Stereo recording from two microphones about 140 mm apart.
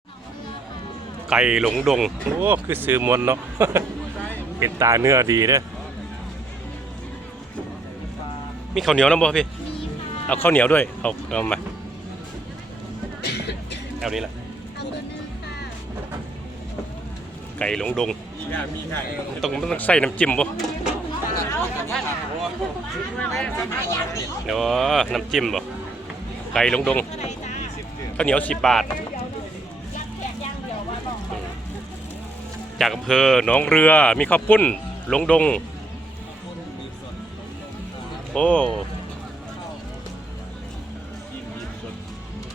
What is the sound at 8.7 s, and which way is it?
Speech, centre (ahead or behind).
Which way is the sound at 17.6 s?
5° left (ahead or behind).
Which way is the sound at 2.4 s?
15° right (ahead or behind).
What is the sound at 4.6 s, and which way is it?
Speech, 20° right (ahead or behind).